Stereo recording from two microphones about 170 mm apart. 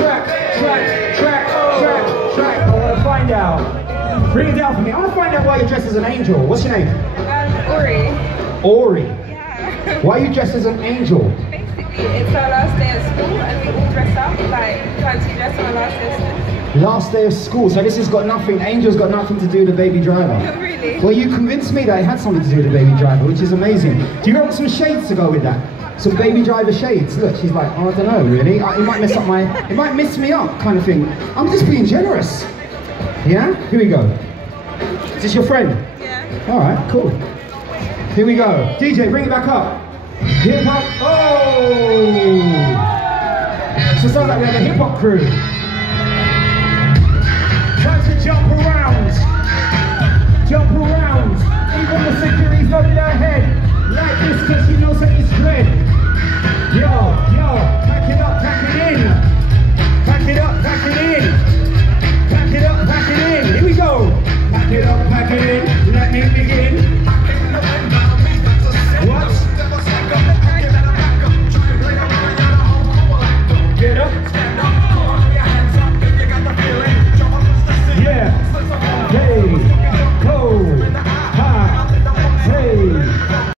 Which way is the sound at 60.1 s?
60° left (ahead or behind).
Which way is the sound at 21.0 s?
60° left (ahead or behind).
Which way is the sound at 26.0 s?
65° left (ahead or behind).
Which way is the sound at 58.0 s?
55° left (ahead or behind).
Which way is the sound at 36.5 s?
60° left (ahead or behind).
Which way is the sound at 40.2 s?
45° left (ahead or behind).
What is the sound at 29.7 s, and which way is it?
Speech, 65° left (ahead or behind).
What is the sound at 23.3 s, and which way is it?
A woman's voice, 55° left (ahead or behind).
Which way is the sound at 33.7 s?
65° left (ahead or behind).